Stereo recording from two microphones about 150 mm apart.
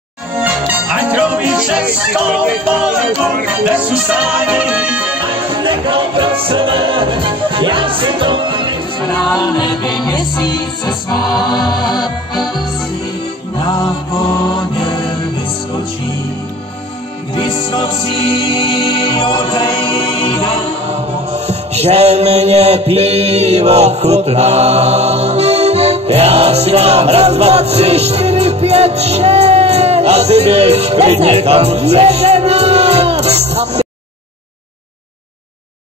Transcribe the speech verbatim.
Antrowi wszystko w porządku, lecz ustanie innego weselé. Já si to nechci na nebi měsíce svát. Na poněr vyskočí, když skočí odejde, že mě pivo chutná. Já si dám raz, dva, tři, čtyři, pět, šest a ty běž klidně tam chceš.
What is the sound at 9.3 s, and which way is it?
Music, 30° left (ahead or behind).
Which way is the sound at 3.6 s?
10° right (ahead or behind).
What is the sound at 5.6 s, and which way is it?
Music, 35° right (ahead or behind).